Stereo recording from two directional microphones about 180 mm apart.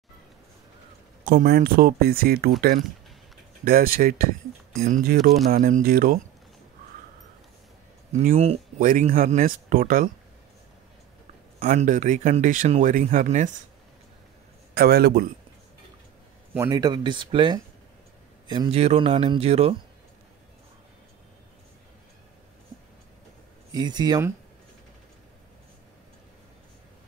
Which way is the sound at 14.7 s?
60° right (ahead or behind).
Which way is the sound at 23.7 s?
25° right (ahead or behind).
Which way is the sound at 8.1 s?
40° right (ahead or behind).